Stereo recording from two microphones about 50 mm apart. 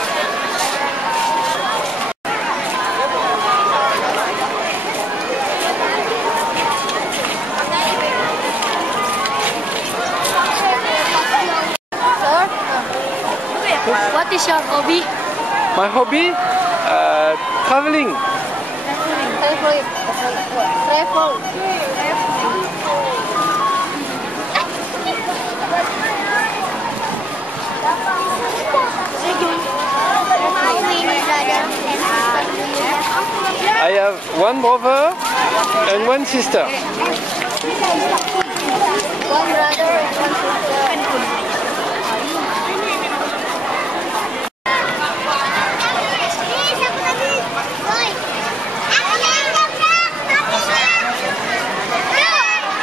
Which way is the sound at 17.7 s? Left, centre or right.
Centre.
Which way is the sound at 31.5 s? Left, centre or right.
Left.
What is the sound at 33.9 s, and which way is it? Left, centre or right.
Speech, right.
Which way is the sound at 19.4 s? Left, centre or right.
Right.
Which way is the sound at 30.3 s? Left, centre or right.
Left.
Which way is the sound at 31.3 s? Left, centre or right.
Centre.